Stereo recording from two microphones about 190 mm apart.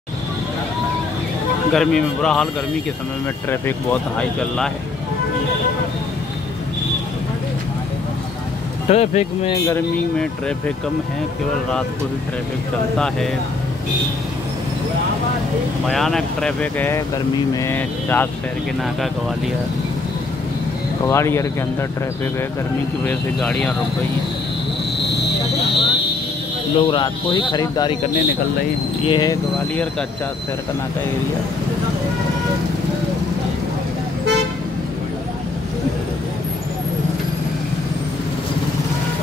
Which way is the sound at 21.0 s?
15° left (ahead or behind).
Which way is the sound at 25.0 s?
65° left (ahead or behind).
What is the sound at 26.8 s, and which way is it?
Speech, 25° left (ahead or behind).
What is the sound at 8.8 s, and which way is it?
Speech, 35° left (ahead or behind).